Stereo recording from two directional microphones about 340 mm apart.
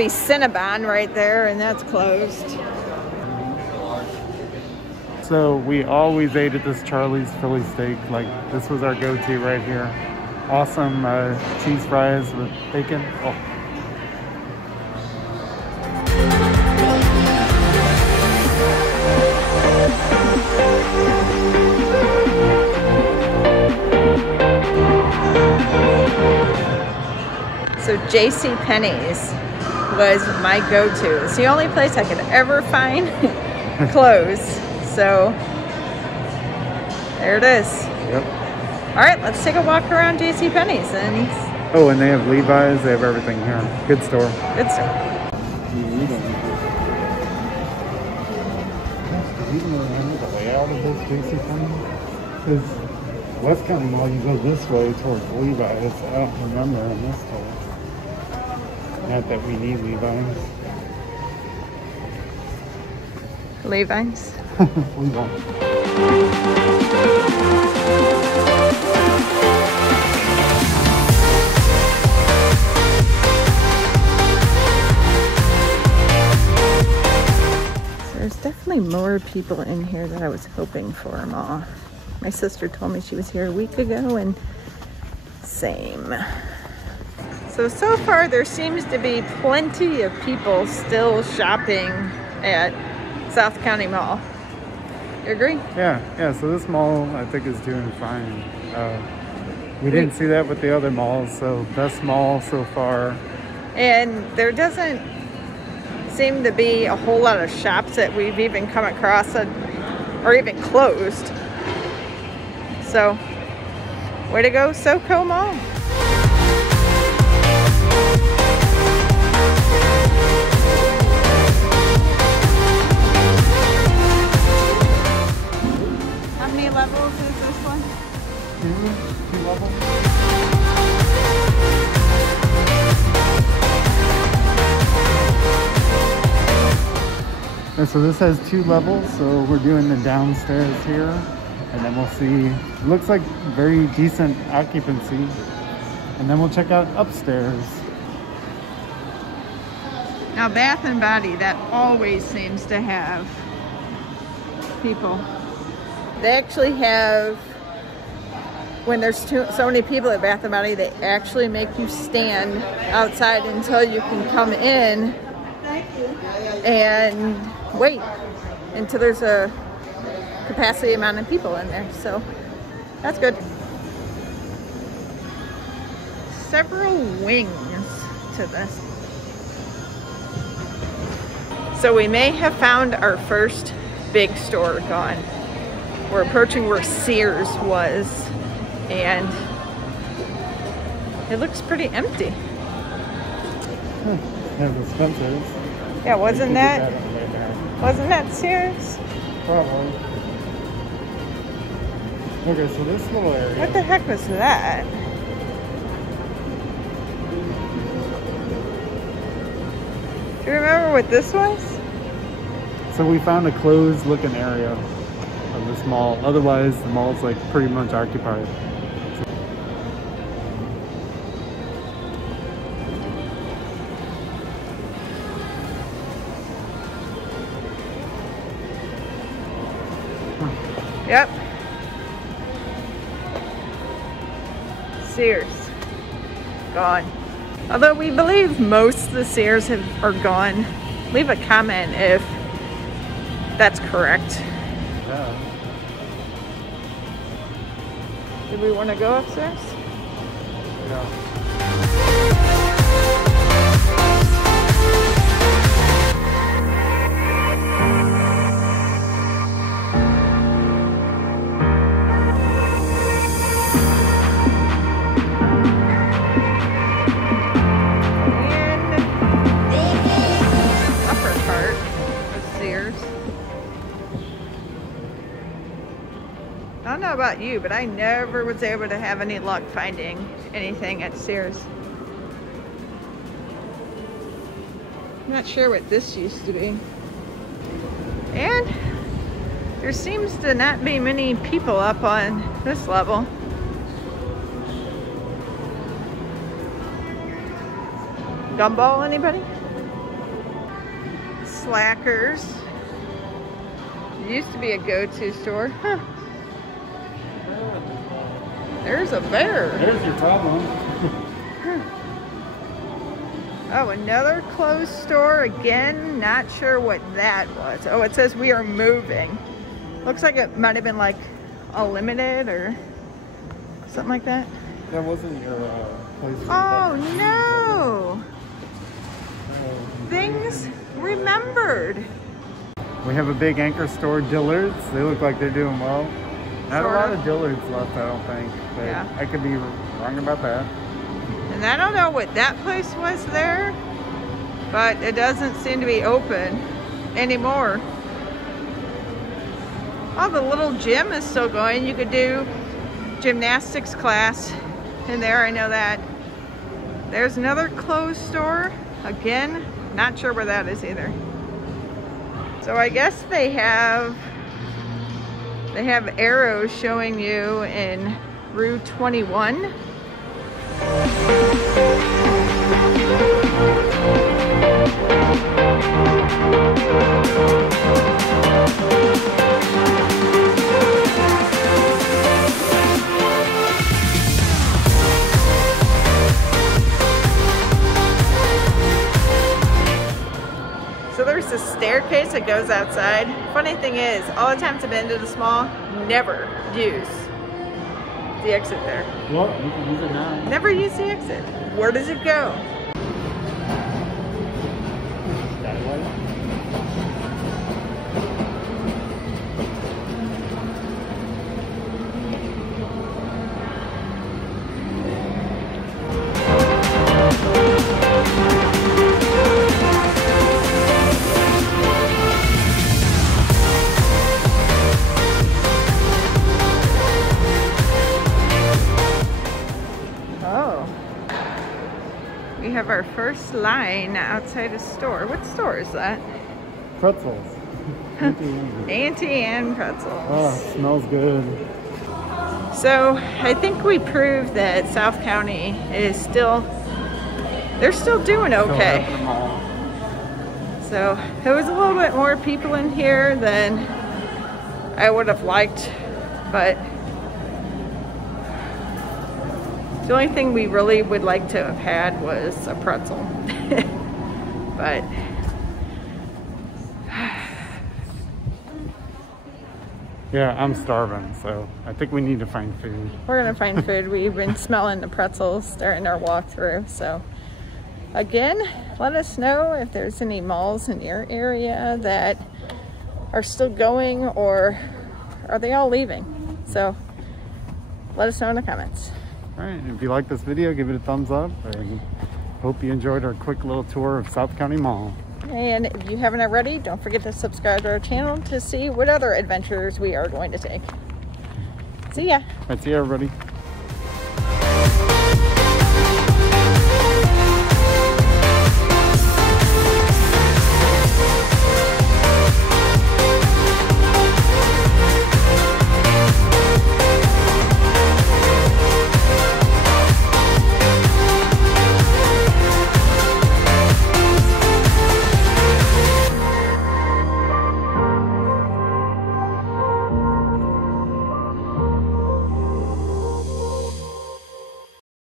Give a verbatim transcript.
Cinnabon right there, and that's closed. So we always ate at this Charlie's Philly steak. Like, this was our go-to right here. Awesome uh, cheese fries with bacon. Oh. So JCPenney's was my go-to. It's the only place I could ever find clothes. So there it is. Yep. All right, let's take a walk around JCPenney's. And oh, and they have Levi's. They have everything here. Good store. Good store. Do you remember the layout of this JCPenney? Because West County Mall, you go this way towards Levi's. I don't remember in this store. Not that we need Levi's. Levi's? Levi's. There's definitely more people in here than I was hoping for, Ma. My sister told me she was here a week ago, and same. So, so far there seems to be plenty of people still shopping at South County Mall. You agree? Yeah, yeah, so this mall I think is doing fine. Uh, we didn't see that with the other malls, so best mall so far. And there doesn't seem to be a whole lot of shops that we've even come across that are even closed. So, way to go, SoCo Mall. Levels is this one? Two, two levels. And so this has two levels, so we're doing the downstairs here, and then we'll see, it looks like very decent occupancy, and then we'll check out upstairs. Now Bath and Body, that always seems to have people. They actually have, when there's too, so many people at Bath and Body, they actually make you stand outside until you can come in and wait until there's a capacity amount of people in there. So that's good. Several wings to this. So we may have found our first big store gone. We're approaching where Sears was, and it looks pretty empty. Hmm. Yeah, the Spencer's. Yeah, wasn't that, that wasn't that Sears? Probably. Okay, so this little area. What the heck was that? Do you remember what this was? So we found a closed looking area of this mall. Otherwise, the mall's like pretty much occupied. Yep. Sears. Gone. Although we believe most of the Sears have, are gone. Leave a comment if that's correct. Yeah. Do we want to go upstairs? Yeah. I don't know about you, but I never was able to have any luck finding anything at Sears. Not sure what this used to be. And there seems to not be many people up on this level. Gumball, anybody? Slackers. It used to be a go-to store. Huh. There's a bear. There's your problem. Oh, another closed store again. Not sure what that was. Oh, it says we are moving. Looks like it might have been like a limited or something like that. That wasn't your uh, place. Oh no! Oh. Things remembered. We have a big anchor store, Dillard's. They look like they're doing well. Not sort a lot of. of Dillard's left, I don't think. But yeah. I could be wrong about that. And I don't know what that place was there, but it doesn't seem to be open anymore. Oh, the little gym is still going. You could do gymnastics class in there, I know that. There's another closed store. Again, not sure where that is either. So I guess they have they have arrows showing you in Route twenty-one. So there's a staircase that goes outside. Funny thing is, all the times I've been to this mall, never use the exit there. Well, you can use it now. Never use the exit. Where does it go? We have our first line outside a store. What store is that? Pretzels. Auntie Anne pretzels. Oh, smells good. So I think we proved that South County is still, they're still doing okay. So there was a little bit more people in here than I would have liked, but the only thing we really would like to have had was a pretzel. But yeah, I'm starving, so I think we need to find food. We're gonna find food. We've been smelling the pretzels during our walkthrough. So again, let us know if there's any malls in your area that are still going, or are they all leaving? So let us know in the comments. All right, if you like this video, give it a thumbs up, and hope you enjoyed our quick little tour of South County Mall. And if you haven't already, don't forget to subscribe to our channel to see what other adventures we are going to take. See ya. All right, see ya, everybody.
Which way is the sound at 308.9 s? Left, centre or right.
Centre.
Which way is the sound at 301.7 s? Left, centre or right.
Centre.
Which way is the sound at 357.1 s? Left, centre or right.
Centre.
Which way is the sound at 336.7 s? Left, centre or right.
Centre.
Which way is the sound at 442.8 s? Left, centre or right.
Centre.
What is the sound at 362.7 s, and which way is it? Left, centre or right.
Speech, centre.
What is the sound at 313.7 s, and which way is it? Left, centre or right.
Speech, centre.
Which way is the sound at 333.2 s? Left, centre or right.
Centre.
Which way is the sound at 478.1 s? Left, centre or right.
Centre.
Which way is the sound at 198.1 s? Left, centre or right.
Centre.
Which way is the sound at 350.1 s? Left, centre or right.
Centre.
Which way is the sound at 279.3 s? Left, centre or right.
Centre.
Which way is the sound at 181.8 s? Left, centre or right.
Centre.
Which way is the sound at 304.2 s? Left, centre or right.
Centre.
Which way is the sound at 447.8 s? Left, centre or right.
Centre.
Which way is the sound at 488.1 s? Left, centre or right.
Centre.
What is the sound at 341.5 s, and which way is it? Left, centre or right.
Speech, centre.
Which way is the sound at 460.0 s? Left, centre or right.
Centre.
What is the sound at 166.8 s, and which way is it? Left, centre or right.
A woman's voice, centre.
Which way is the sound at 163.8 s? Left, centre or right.
Centre.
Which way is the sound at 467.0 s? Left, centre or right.
Centre.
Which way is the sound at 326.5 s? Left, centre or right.
Centre.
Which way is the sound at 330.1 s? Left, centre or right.
Centre.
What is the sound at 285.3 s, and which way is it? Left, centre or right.
Speech, centre.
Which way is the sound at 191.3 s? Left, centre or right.
Centre.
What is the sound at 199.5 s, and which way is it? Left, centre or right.
Speech, right.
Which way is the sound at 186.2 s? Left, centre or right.
Centre.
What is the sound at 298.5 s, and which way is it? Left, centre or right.
Speech, centre.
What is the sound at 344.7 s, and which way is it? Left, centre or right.
Speech, centre.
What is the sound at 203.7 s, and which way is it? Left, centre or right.
Speech, centre.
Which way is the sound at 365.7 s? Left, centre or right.
Centre.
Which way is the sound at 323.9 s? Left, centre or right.
Centre.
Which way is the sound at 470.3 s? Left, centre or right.
Centre.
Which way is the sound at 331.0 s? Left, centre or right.
Centre.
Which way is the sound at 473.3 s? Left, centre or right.
Centre.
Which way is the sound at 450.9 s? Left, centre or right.
Centre.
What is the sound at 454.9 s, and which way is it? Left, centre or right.
Speech, centre.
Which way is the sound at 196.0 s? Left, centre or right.
Centre.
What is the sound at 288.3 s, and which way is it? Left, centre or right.
Speech, centre.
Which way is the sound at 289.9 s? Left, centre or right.
Centre.